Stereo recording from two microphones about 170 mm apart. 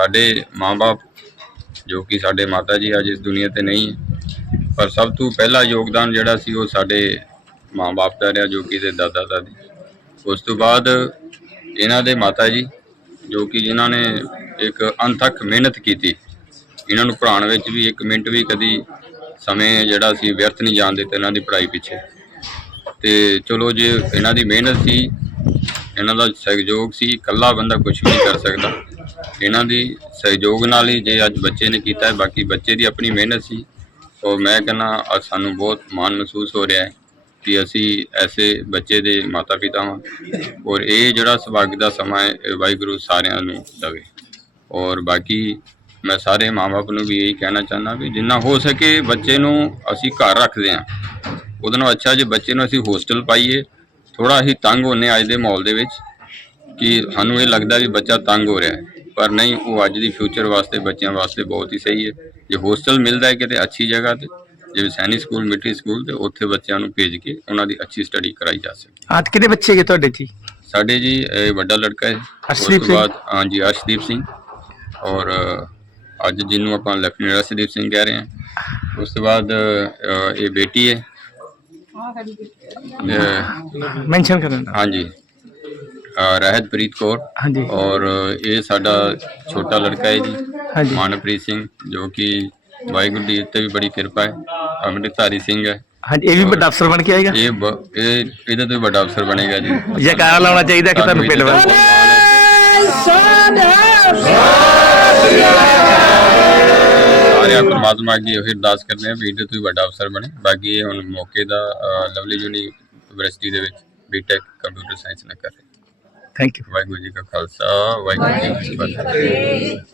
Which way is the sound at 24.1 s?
5° left (ahead or behind).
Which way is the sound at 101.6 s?
45° right (ahead or behind).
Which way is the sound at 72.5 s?
20° left (ahead or behind).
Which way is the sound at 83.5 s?
20° left (ahead or behind).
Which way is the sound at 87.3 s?
20° left (ahead or behind).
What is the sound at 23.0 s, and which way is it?
Speech, 5° left (ahead or behind).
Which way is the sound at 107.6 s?
Centre (ahead or behind).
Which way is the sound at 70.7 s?
5° right (ahead or behind).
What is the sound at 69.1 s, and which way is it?
Speech, 20° left (ahead or behind).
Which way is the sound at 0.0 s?
Centre (ahead or behind).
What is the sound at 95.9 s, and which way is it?
A man's voice, 20° left (ahead or behind).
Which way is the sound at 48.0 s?
5° left (ahead or behind).